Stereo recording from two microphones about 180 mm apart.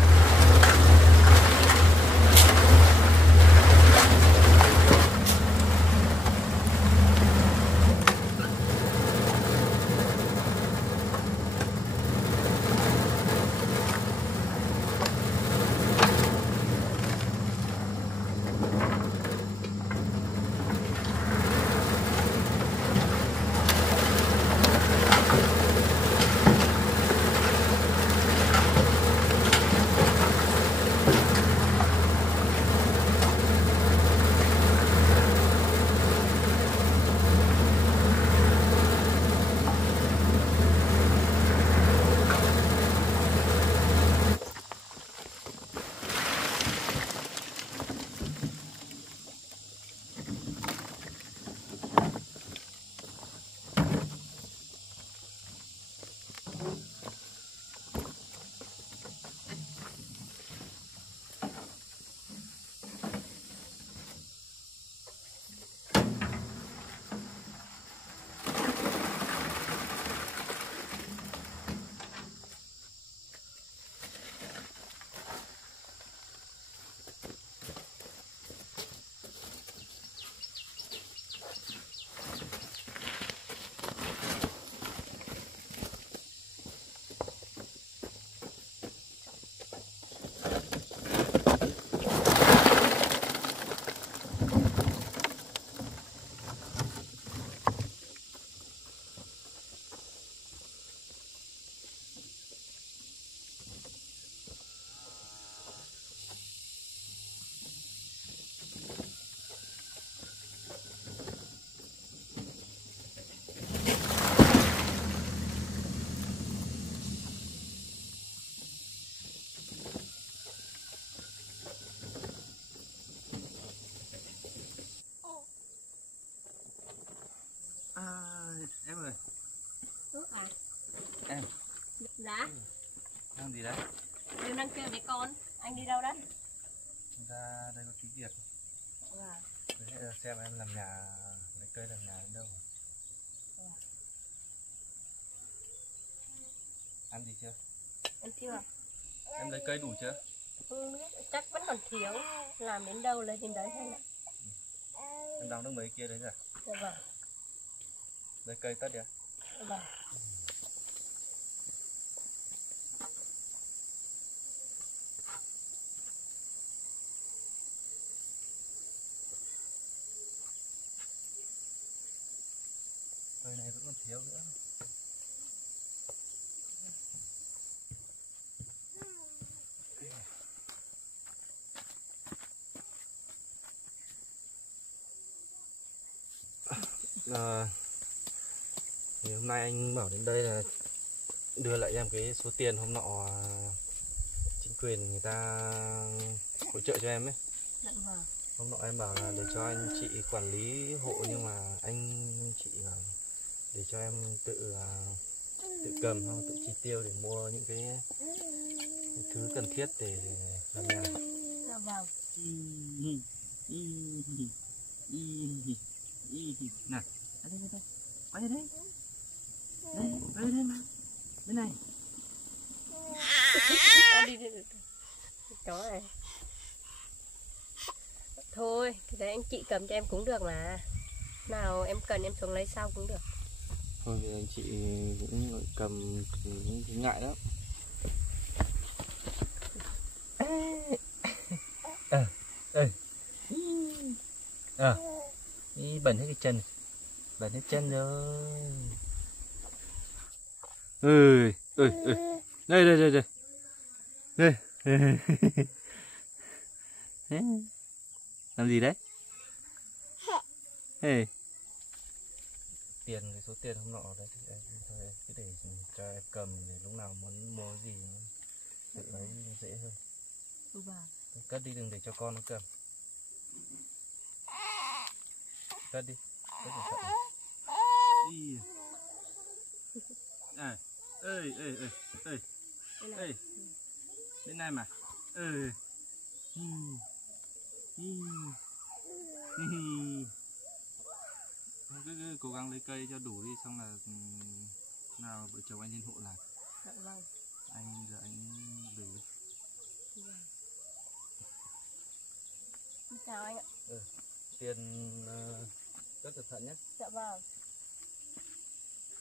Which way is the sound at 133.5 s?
Centre (ahead or behind).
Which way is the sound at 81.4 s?
15° left (ahead or behind).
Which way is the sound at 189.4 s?
15° right (ahead or behind).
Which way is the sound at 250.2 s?
5° right (ahead or behind).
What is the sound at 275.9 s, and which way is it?
Cricket, 10° right (ahead or behind).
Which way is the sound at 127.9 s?
Centre (ahead or behind).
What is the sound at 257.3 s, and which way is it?
Cricket, 5° right (ahead or behind).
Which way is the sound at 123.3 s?
35° right (ahead or behind).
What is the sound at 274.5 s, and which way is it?
Baby cry, 10° left (ahead or behind).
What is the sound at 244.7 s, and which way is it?
Speech, 15° right (ahead or behind).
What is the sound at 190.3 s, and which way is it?
Insect, 20° right (ahead or behind).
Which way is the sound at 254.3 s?
5° right (ahead or behind).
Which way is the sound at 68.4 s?
10° left (ahead or behind).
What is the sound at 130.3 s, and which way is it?
Insect, 30° right (ahead or behind).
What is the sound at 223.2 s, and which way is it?
Speech, centre (ahead or behind).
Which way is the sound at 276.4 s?
15° left (ahead or behind).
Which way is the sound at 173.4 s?
Centre (ahead or behind).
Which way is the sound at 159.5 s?
Centre (ahead or behind).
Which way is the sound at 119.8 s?
10° left (ahead or behind).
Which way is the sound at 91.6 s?
5° left (ahead or behind).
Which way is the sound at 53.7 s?
10° right (ahead or behind).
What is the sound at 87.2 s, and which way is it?
Walk, 5° right (ahead or behind).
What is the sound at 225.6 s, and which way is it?
Cricket, centre (ahead or behind).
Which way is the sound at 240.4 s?
20° right (ahead or behind).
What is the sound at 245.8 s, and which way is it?
Cricket, 15° right (ahead or behind).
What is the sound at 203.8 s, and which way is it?
Cricket, 5° right (ahead or behind).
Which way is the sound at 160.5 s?
25° left (ahead or behind).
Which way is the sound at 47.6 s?
Centre (ahead or behind).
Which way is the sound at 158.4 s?
10° left (ahead or behind).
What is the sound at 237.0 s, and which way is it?
Speech, 35° right (ahead or behind).